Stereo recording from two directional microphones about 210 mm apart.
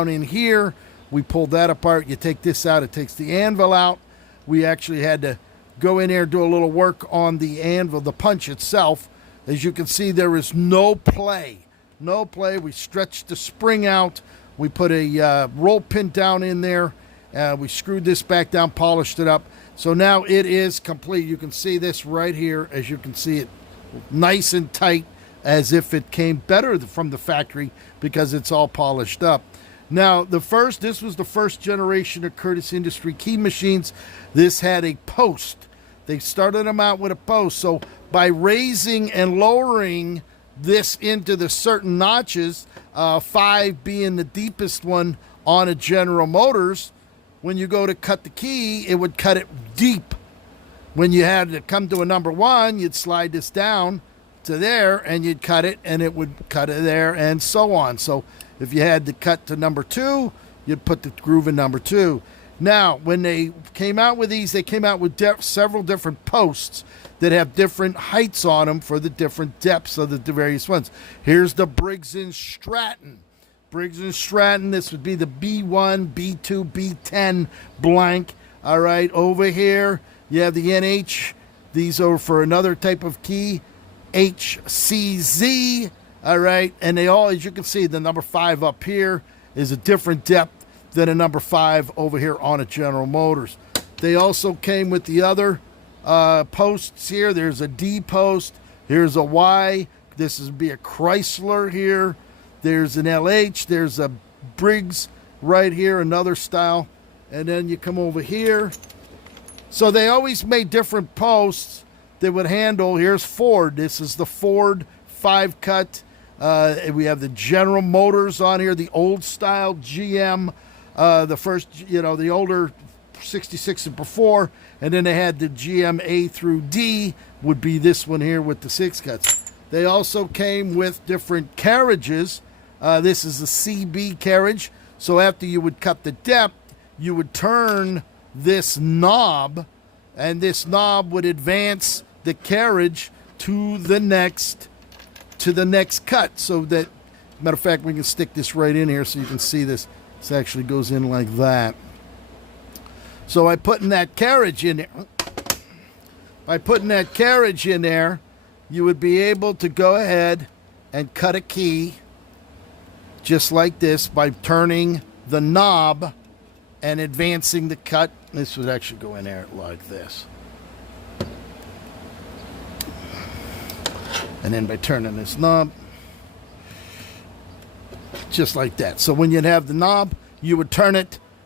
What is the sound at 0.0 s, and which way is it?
Speech, 45° left (ahead or behind).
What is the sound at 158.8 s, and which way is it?
Speech, 45° left (ahead or behind).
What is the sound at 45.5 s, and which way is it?
Speech, 45° left (ahead or behind).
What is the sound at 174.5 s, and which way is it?
Speech, 45° left (ahead or behind).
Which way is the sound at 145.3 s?
45° left (ahead or behind).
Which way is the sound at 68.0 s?
45° left (ahead or behind).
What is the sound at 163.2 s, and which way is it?
Speech, 45° left (ahead or behind).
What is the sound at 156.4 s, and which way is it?
A man's voice, 40° left (ahead or behind).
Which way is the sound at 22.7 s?
45° left (ahead or behind).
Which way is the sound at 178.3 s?
45° left (ahead or behind).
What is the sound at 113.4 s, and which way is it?
Speech, 45° left (ahead or behind).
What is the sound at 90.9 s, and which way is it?
Speech, 45° left (ahead or behind).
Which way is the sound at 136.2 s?
45° left (ahead or behind).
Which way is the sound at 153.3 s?
45° left (ahead or behind).